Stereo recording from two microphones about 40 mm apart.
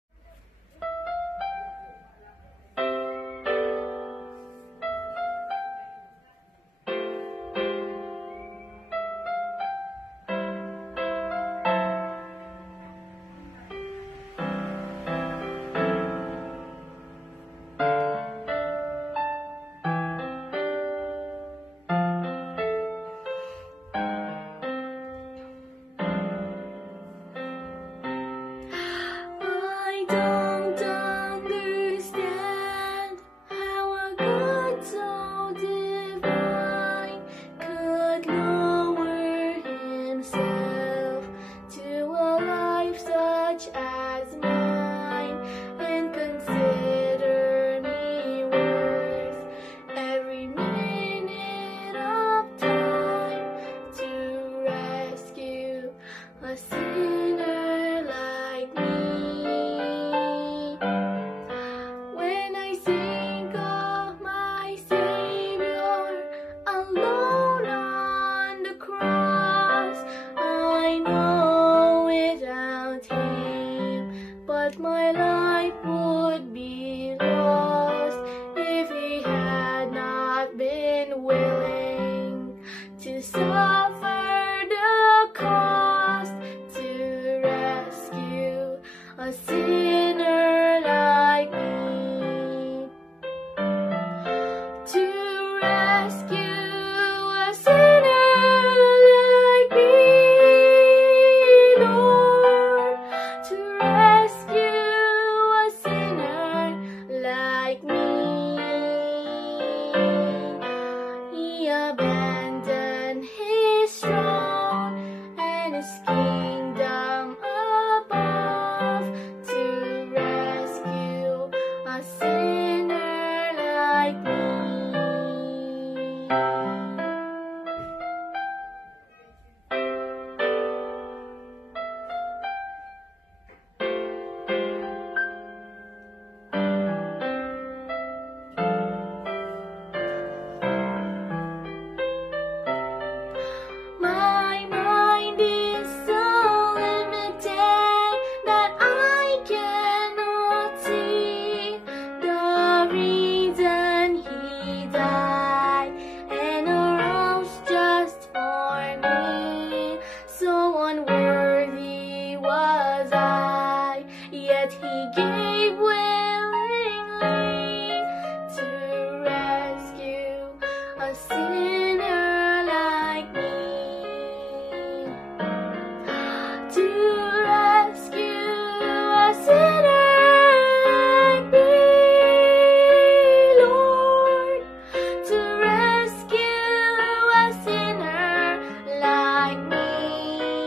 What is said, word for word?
My life would be lost if he had not been willing to suffer the cost to rescue a sinner like me. To rescue a sinner like me, Lord. To rescue like me. He abandoned his throne and his kingdom above to rescue a sinner like me. He gave willingly to rescue a sinner like me. To rescue a sinner like me, Lord. To rescue a sinner like me.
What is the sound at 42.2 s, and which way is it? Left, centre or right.
Music, centre.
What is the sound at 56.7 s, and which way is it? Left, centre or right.
Music, centre.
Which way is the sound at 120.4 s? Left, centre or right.
Centre.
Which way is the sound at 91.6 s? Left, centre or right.
Left.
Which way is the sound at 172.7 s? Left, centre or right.
Centre.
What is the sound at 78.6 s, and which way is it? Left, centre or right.
Music, left.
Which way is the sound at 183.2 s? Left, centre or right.
Centre.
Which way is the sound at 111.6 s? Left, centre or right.
Left.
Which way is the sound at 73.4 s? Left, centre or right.
Centre.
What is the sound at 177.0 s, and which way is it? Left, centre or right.
Music, left.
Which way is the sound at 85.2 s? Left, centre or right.
Left.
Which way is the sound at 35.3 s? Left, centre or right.
Left.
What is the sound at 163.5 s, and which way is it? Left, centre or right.
Music, centre.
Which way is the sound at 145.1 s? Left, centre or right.
Centre.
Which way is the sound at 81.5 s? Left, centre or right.
Centre.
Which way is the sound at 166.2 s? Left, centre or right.
Left.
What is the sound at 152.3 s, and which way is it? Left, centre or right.
Music, left.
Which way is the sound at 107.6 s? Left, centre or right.
Left.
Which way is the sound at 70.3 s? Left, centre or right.
Left.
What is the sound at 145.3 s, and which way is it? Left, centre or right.
Music, left.